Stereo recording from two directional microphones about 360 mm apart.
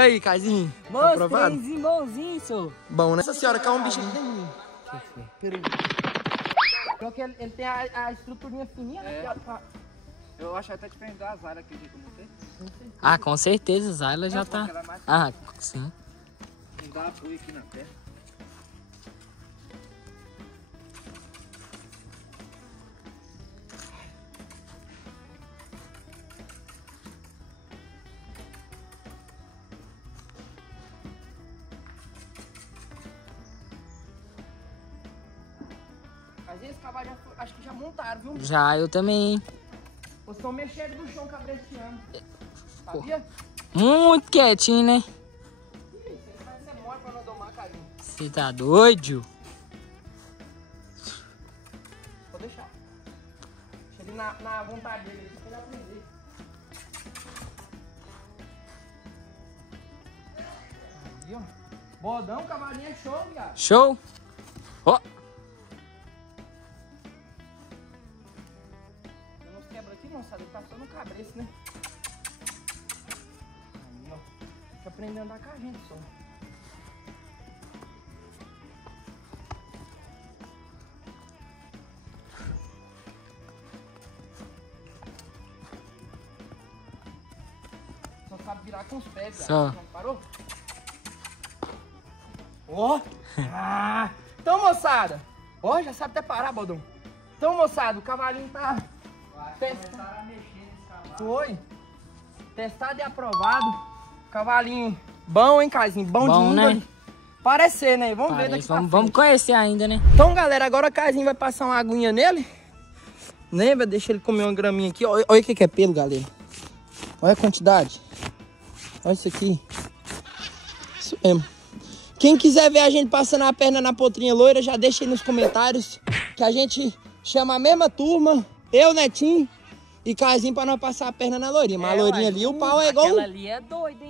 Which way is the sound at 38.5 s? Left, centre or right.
Centre.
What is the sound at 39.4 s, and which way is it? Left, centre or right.
Music, centre.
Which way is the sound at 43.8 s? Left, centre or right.
Centre.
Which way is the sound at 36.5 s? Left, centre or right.
Centre.